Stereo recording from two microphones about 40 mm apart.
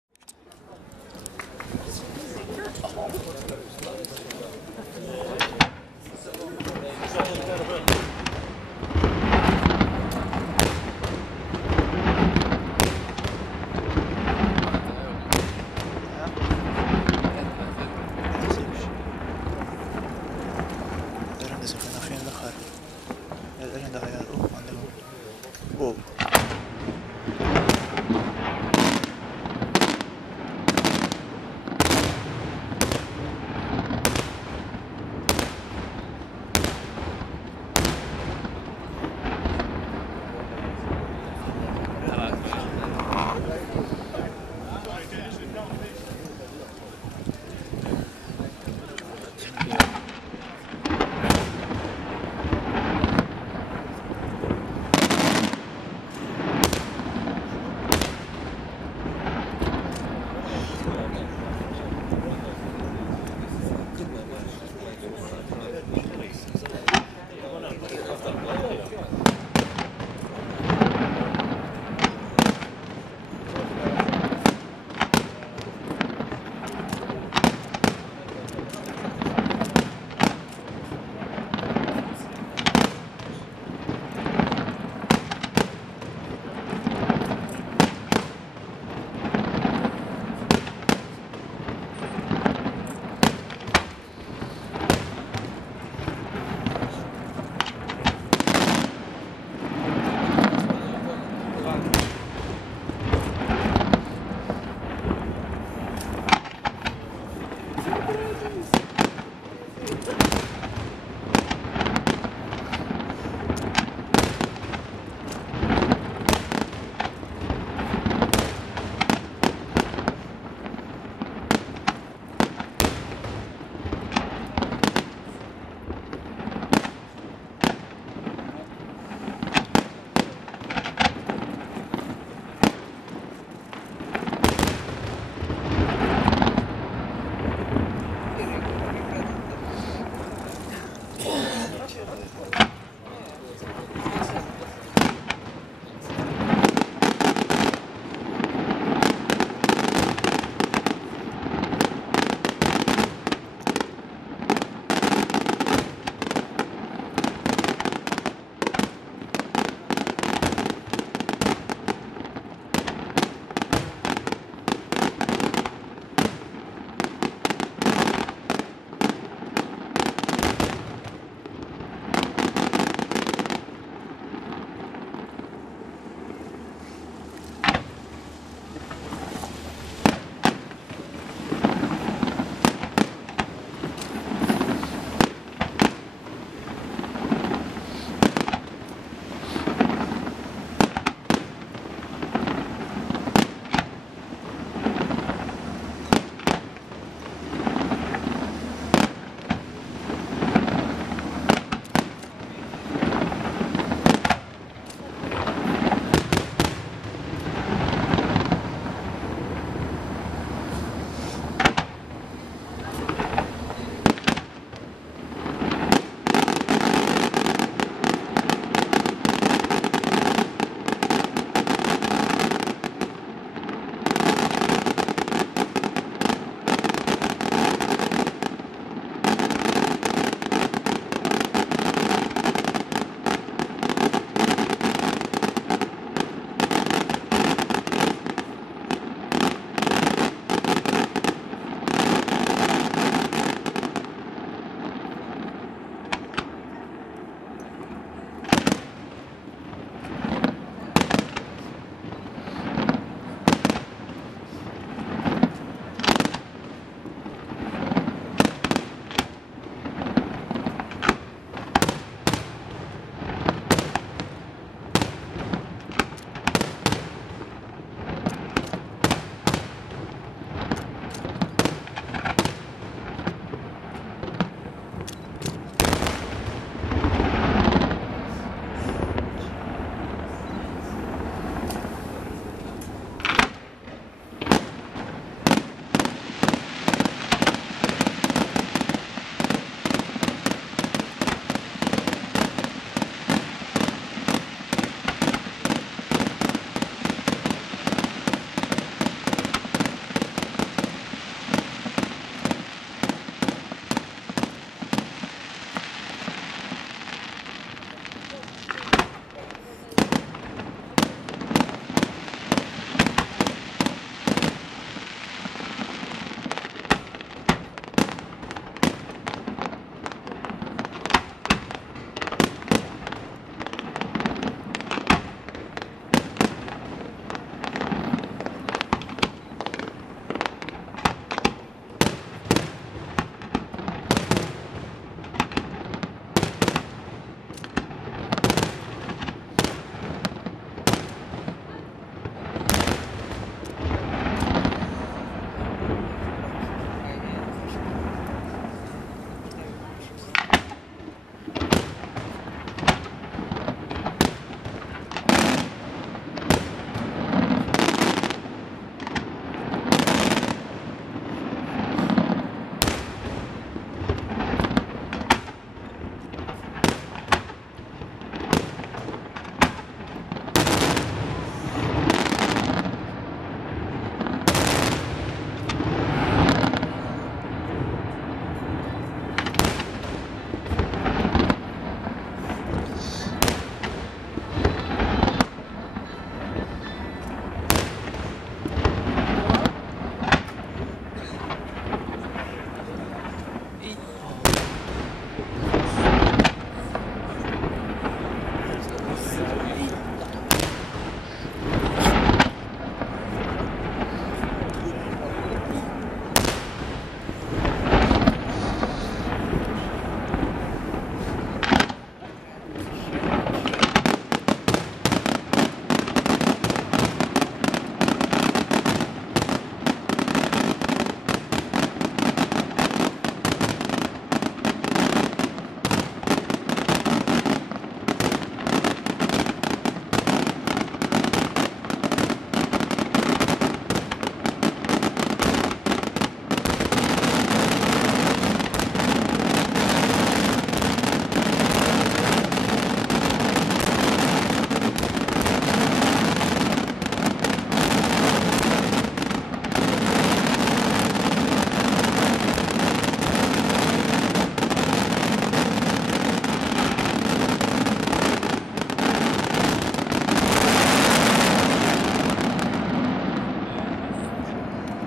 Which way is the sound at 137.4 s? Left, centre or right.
Left.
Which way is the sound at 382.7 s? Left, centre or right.
Centre.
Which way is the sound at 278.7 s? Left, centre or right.
Centre.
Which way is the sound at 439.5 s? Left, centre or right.
Centre.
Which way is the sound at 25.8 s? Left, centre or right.
Centre.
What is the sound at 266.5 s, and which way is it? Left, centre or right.
Fireworks, centre.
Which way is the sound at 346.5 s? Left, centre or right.
Centre.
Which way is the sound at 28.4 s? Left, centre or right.
Centre.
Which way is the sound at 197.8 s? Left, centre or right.
Centre.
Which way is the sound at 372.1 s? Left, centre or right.
Centre.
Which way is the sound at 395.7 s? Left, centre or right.
Left.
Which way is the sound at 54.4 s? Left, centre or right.
Left.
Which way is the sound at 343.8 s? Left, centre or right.
Left.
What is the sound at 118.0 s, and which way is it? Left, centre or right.
Fireworks, right.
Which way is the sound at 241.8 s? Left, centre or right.
Centre.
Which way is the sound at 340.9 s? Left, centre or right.
Centre.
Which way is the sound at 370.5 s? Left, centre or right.
Centre.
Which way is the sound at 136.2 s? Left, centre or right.
Right.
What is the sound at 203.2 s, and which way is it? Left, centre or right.
Thunder, centre.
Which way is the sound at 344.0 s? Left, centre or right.
Centre.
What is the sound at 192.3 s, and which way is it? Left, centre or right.
Fireworks, centre.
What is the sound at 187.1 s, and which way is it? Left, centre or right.
Thunder, centre.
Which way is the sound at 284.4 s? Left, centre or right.
Left.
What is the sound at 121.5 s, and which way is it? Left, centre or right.
Fireworks, centre.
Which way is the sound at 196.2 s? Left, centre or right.
Centre.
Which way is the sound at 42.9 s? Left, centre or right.
Left.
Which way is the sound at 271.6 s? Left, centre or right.
Centre.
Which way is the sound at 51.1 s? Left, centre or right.
Centre.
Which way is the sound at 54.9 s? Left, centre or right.
Centre.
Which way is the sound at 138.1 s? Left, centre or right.
Centre.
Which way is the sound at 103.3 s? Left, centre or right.
Centre.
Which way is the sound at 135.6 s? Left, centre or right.
Centre.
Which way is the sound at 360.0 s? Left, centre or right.
Centre.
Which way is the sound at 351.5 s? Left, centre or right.
Centre.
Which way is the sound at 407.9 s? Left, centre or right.
Centre.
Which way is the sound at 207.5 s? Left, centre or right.
Centre.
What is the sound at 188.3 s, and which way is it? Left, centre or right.
Fireworks, centre.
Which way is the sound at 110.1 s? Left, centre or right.
Centre.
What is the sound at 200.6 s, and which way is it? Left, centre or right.
Fireworks, centre.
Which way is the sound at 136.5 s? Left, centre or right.
Centre.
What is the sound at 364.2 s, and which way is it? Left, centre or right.
Fireworks, centre.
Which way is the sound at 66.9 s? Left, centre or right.
Centre.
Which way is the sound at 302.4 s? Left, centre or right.
Centre.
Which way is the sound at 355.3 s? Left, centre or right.
Centre.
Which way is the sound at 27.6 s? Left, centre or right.
Centre.